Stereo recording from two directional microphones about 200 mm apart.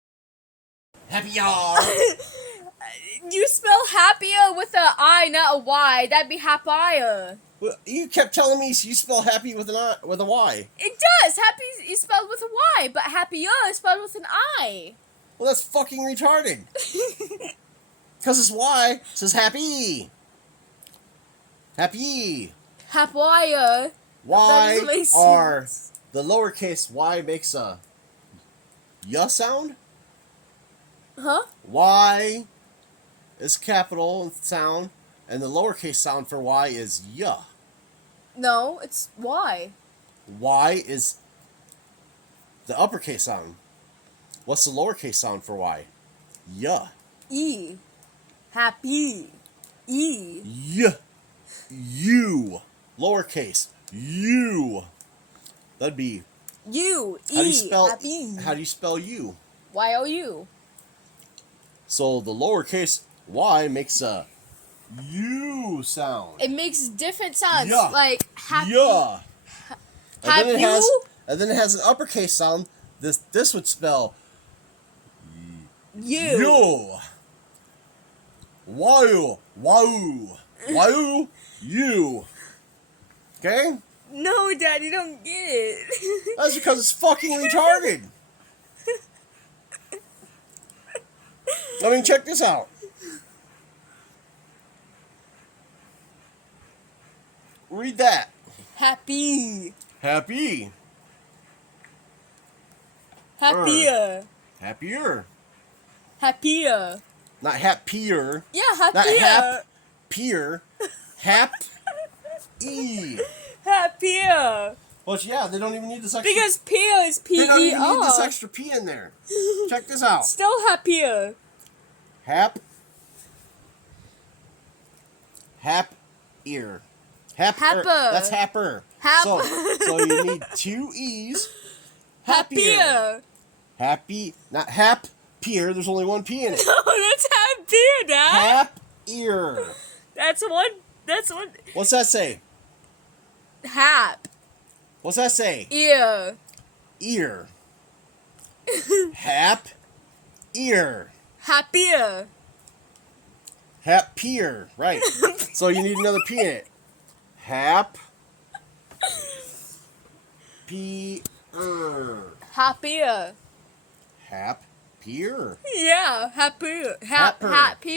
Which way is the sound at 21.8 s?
55° right (ahead or behind).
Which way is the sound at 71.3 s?
60° right (ahead or behind).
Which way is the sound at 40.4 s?
60° right (ahead or behind).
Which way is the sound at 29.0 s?
55° right (ahead or behind).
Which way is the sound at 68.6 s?
50° right (ahead or behind).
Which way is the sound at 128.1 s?
40° right (ahead or behind).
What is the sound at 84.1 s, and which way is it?
Speech, 15° right (ahead or behind).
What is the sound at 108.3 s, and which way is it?
A woman's voice, 15° right (ahead or behind).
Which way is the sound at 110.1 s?
90° right.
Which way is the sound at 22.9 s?
25° right (ahead or behind).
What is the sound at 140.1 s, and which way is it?
Speech, 5° right (ahead or behind).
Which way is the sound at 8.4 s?
65° right (ahead or behind).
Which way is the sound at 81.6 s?
20° right (ahead or behind).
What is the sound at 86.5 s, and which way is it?
A woman's voice, 90° right.